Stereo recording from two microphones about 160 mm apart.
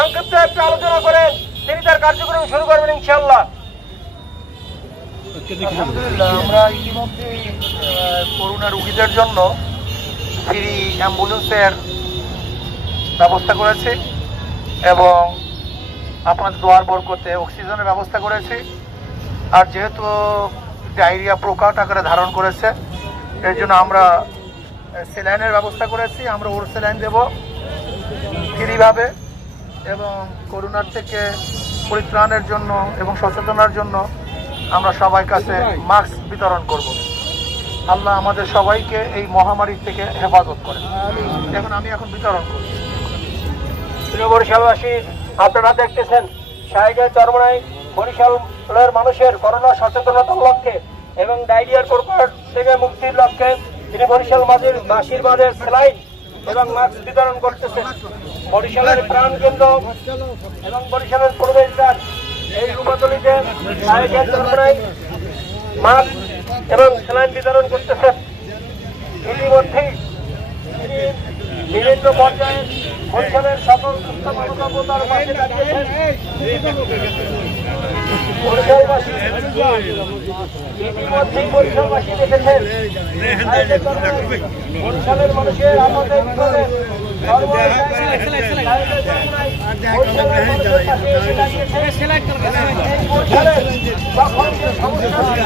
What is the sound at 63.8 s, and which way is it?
Speech, 15° right (ahead or behind).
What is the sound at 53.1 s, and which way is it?
Speech, 25° left (ahead or behind).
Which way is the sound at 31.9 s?
5° left (ahead or behind).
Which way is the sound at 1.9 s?
Centre (ahead or behind).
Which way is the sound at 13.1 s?
Centre (ahead or behind).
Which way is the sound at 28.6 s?
Centre (ahead or behind).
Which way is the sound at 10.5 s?
Centre (ahead or behind).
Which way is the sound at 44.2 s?
Centre (ahead or behind).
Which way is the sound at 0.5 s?
15° right (ahead or behind).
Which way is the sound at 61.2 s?
15° left (ahead or behind).